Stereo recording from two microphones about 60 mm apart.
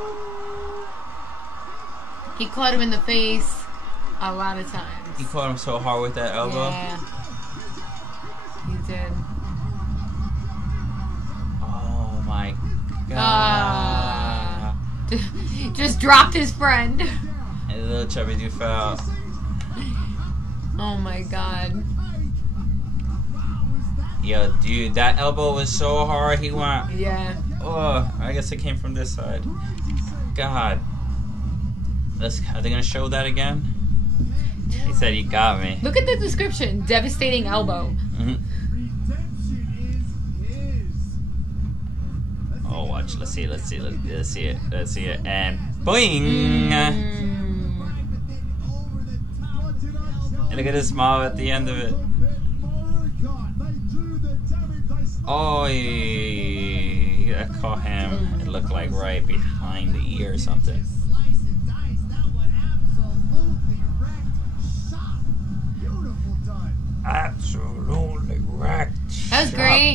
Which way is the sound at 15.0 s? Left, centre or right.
Left.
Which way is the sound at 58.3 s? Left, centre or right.
Centre.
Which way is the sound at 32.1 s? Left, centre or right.
Centre.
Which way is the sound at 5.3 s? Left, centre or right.
Centre.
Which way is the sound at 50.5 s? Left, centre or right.
Centre.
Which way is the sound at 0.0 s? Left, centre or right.
Right.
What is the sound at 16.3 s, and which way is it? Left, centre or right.
Speech, centre.